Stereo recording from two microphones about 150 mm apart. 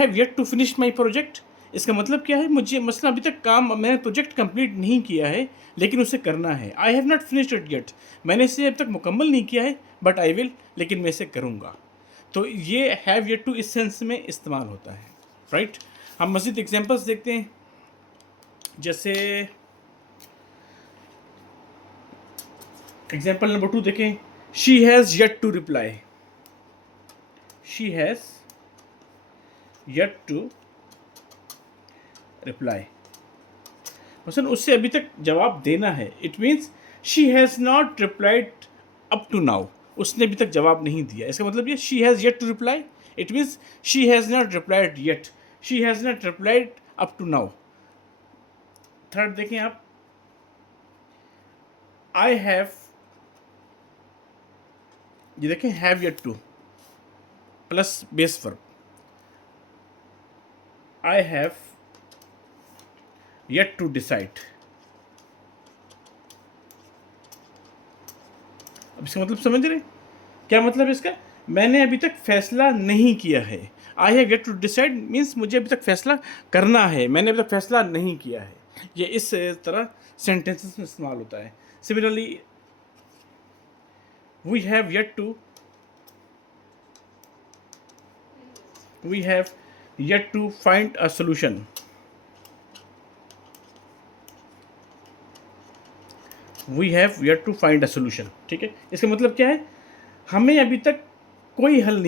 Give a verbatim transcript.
Have yet to finish my project. इसका मतलब क्या है, मुझे मसला अभी तक काम मैंने प्रोजेक्ट कंप्लीट नहीं किया है लेकिन उसे करना है। I have not finished it yet, मैंने इसे अब तक मुकम्मल नहीं किया है, बट आई विल, लेकिन मैं इसे करूँगा। तो ये हैव येट टू इस सेंस में इस्तेमाल होता है, राइट। हम मज़ीद एग्जांपल्स देखते हैं, जैसे एग्जांपल नंबर टू देखें, she has yet to reply. She has yet to reply, मसलन उससे अभी तक जवाब देना है। It means she has not replied up to now, उसने अभी तक जवाब नहीं दिया। इसका मतलब ये she has yet to reply, it means she has not replied yet, she has not replied up to now. Third देखें आप, आई हैव, ये देखें have yet two plus base verb, I have yet to decide. अब इसका मतलब समझ रहे, क्या मतलब है इसका, मैंने अभी तक फैसला नहीं किया है। I have yet to decide means मुझे अभी तक फैसला करना है, मैंने अभी तक फैसला नहीं किया है। ये इस तरह सेंटेंसेस में इस्तेमाल होता है। Similarly we have yet to, we have yet to find a solution. We have yet to find a solution, ठीक है। इसका मतलब क्या है, हमें अभी तक कोई हल नहीं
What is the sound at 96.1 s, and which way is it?
Speech, 90° left.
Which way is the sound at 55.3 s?
90° left.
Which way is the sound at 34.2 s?
90° left.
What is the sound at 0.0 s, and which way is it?
Speech, 45° left (ahead or behind).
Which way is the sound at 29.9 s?
90° left.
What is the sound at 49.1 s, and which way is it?
Speech, 90° left.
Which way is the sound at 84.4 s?
90° left.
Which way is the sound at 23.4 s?
90° left.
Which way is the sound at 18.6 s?
65° left (ahead or behind).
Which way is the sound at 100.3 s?
90° left.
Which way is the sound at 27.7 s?
90° left.